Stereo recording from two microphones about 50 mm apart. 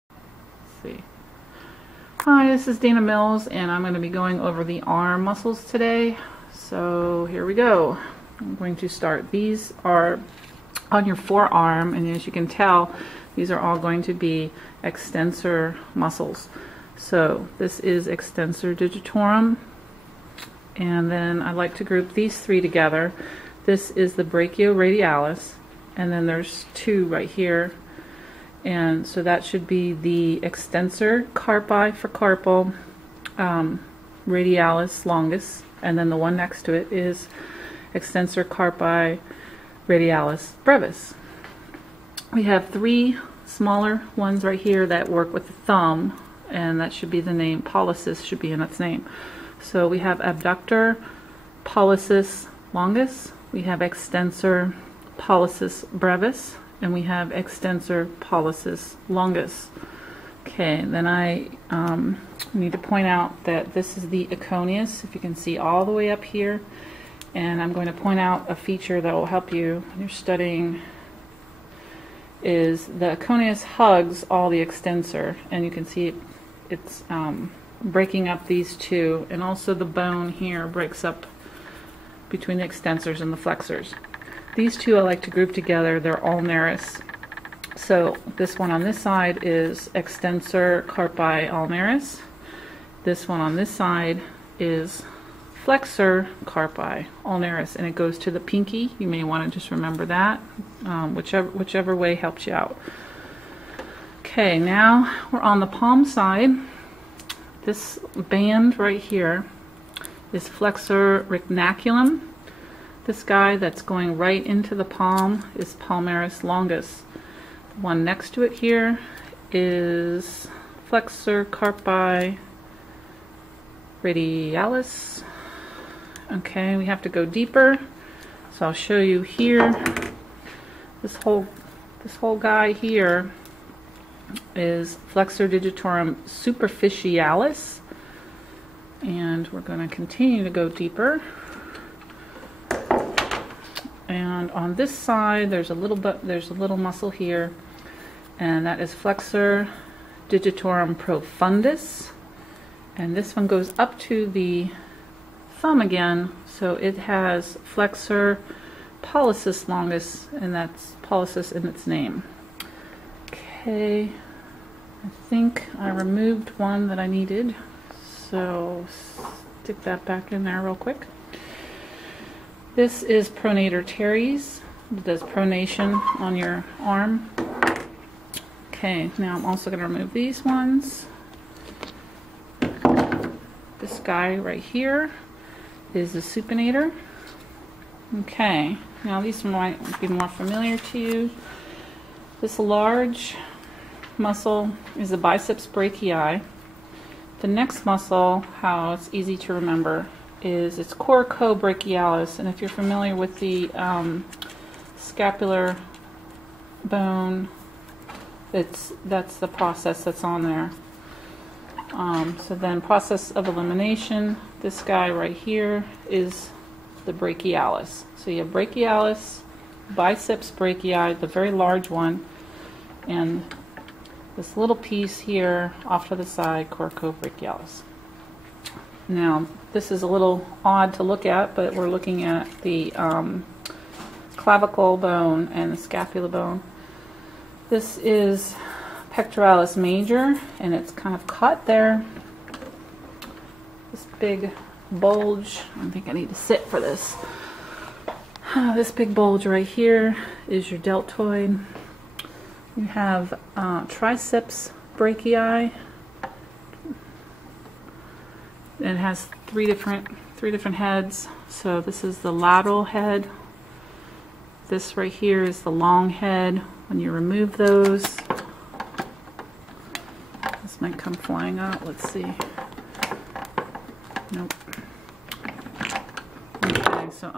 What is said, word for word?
Let's see. Hi, this is Dana Mills, and I'm going to be going over the arm muscles today. So here we go. I'm going to start. These are on your forearm, and as you can tell, these are all going to be extensor muscles. So this is extensor digitorum, and then I like to group these three together. This is the brachioradialis, and then there's two right here, and so that should be the extensor carpi for carpal, um, radialis longus, and then the one next to it is extensor carpi radialis brevis. We have three smaller ones right here that work with the thumb, and that should be the name. Pollicis should be in its name. So we have abductor pollicis longus, we have extensor pollicis brevis, and we have extensor pollicis longus. Okay, then I um, need to point out that this is the Econius, if you can see all the way up here, and I'm going to point out a feature that will help you when you're studying. Is the Econius hugs all the extensor, and you can see it, it's um, breaking up these two, and also the bone here breaks up between the extensors and the flexors. These two I like to group together. They're ulnaris. So this one on this side is extensor carpi ulnaris. This one on this side is flexor carpi ulnaris, and it goes to the pinky. You may want to just remember that, um, whichever whichever way helps you out. Okay, now we're on the palm side. This band right here is flexor retinaculum. This guy that's going right into the palm is palmaris longus. The one next to it here is flexor carpi radialis. Okay, we have to go deeper, so I'll show you here. This whole this whole guy here is flexor digitorum superficialis, and we're going to continue to go deeper. And on this side, there's a little bit there's a little muscle here, and that is flexor digitorum profundus, and this one goes up to the thumb again, so it has flexor pollicis longus, and that's pollicis in its name. Okay, I think I removed one that I needed, so stick that back in there real quick. This is pronator teres. It does pronation on your arm. Okay, now I'm also going to remove these ones. This guy right here is the supinator. Okay, now these might be more familiar to you. This large muscle is the biceps brachii. The next muscle, how it's easy to remember, is its coracobrachialis, and if you're familiar with the um, scapular bone, it's that's the process that's on there. Um, so then process of elimination, this guy right here is the brachialis. So you have brachialis, biceps brachii, the very large one, and this little piece here off to the side, coracobrachialis. Now this is a little odd to look at, but we're looking at the um, clavicle bone and the scapula bone. This is pectoralis major, and it's kind of cut there. This big bulge, I think I need to sit for this. This big bulge right here is your deltoid. You have uh, triceps brachii. It has three different three different heads. So this is the lateral head. This right here is the long head. When you remove those, this might come flying out. Let's see. Nope. Okay, so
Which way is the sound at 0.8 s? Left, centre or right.
Centre.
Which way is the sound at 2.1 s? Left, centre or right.
Centre.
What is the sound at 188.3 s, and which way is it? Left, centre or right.
Speech, centre.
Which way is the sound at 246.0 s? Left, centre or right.
Right.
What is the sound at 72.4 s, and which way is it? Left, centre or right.
Speech, centre.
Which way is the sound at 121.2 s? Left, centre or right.
Centre.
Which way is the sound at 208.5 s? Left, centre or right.
Centre.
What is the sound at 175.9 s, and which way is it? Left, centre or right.
Speech, centre.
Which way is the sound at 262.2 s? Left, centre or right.
Centre.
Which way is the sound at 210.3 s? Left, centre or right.
Centre.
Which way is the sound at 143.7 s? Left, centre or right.
Centre.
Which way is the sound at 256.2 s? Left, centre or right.
Centre.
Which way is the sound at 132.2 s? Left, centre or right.
Centre.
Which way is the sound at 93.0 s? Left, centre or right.
Centre.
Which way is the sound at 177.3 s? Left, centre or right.
Centre.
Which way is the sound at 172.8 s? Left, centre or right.
Centre.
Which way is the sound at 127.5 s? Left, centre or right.
Centre.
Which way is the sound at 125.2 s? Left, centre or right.
Centre.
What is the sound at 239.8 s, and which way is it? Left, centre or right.
Speech, centre.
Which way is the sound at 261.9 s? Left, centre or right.
Centre.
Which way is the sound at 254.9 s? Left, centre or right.
Centre.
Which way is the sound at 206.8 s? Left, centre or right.
Centre.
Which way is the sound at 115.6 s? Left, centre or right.
Centre.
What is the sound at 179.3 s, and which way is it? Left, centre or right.
Speech, centre.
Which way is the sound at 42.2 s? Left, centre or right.
Centre.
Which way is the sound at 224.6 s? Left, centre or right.
Centre.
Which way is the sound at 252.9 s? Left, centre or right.
Centre.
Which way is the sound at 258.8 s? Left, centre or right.
Centre.